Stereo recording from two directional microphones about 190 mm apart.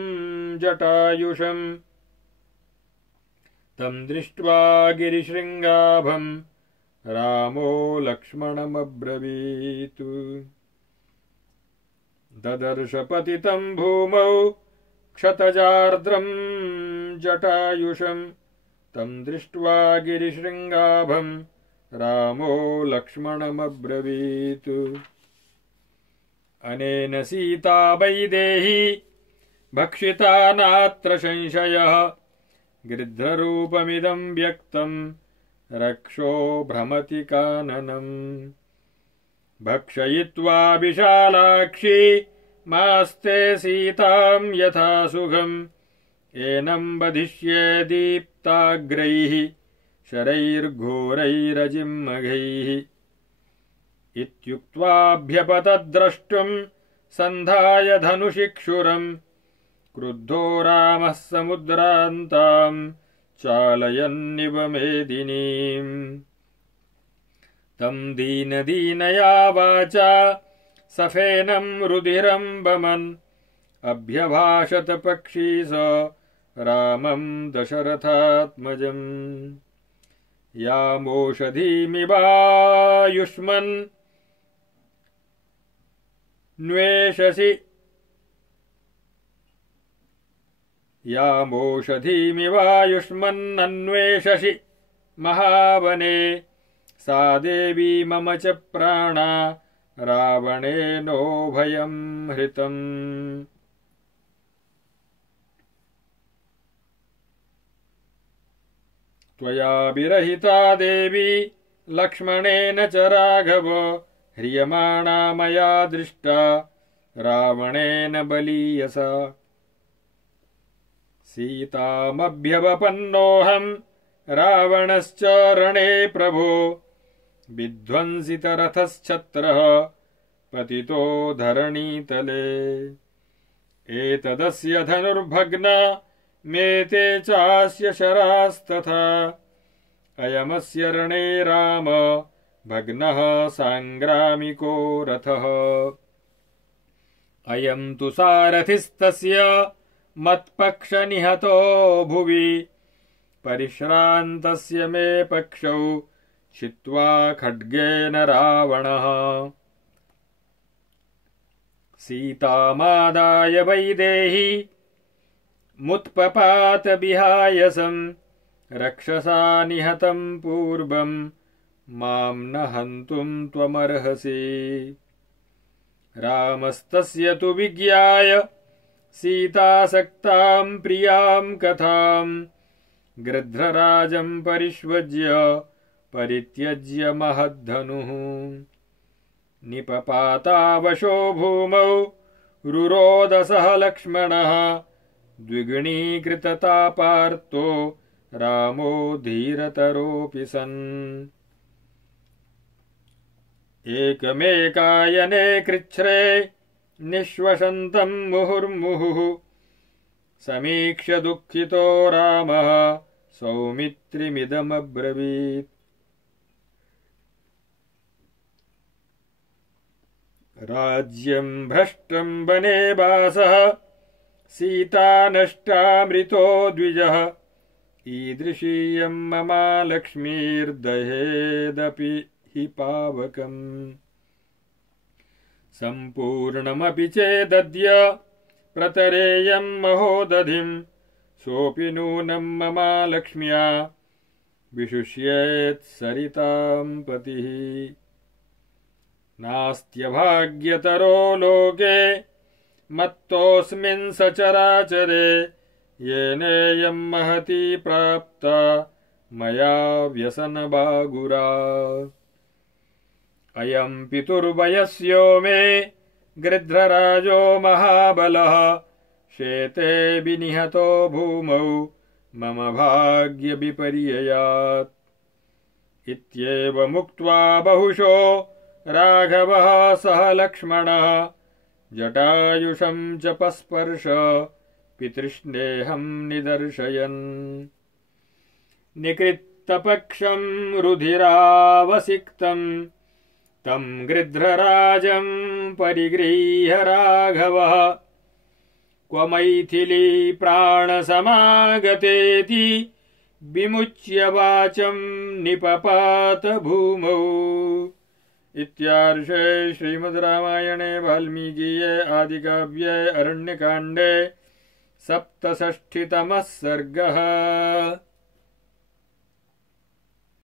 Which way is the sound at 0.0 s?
45° left (ahead or behind).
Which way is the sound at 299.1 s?
45° left (ahead or behind).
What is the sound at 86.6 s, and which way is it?
Speech, 45° left (ahead or behind).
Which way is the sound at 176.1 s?
45° left (ahead or behind).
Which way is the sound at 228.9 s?
45° left (ahead or behind).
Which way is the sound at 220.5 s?
45° left (ahead or behind).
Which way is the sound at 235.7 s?
45° left (ahead or behind).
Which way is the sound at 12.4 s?
45° left (ahead or behind).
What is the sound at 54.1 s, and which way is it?
Mantra, 45° left (ahead or behind).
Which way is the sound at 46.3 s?
45° left (ahead or behind).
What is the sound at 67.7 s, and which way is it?
Mantra, 45° left (ahead or behind).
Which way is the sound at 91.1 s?
45° left (ahead or behind).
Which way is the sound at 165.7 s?
45° left (ahead or behind).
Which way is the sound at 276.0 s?
45° left (ahead or behind).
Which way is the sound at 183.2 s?
45° left (ahead or behind).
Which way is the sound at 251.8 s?
45° left (ahead or behind).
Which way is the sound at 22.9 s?
45° left (ahead or behind).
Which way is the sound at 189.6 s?
45° left (ahead or behind).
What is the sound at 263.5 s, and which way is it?
Mantra, 45° left (ahead or behind).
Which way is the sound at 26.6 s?
45° left (ahead or behind).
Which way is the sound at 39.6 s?
45° left (ahead or behind).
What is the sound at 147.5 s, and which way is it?
Mantra, 45° left (ahead or behind).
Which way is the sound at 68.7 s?
45° left (ahead or behind).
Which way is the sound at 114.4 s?
45° left (ahead or behind).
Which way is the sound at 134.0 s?
45° left (ahead or behind).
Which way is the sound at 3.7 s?
45° left (ahead or behind).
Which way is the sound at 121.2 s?
45° left (ahead or behind).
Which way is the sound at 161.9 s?
45° left (ahead or behind).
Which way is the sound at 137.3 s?
45° left (ahead or behind).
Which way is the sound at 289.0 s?
40° left (ahead or behind).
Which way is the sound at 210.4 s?
45° left (ahead or behind).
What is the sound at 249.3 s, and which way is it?
Mantra, 45° left (ahead or behind).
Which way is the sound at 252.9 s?
45° left (ahead or behind).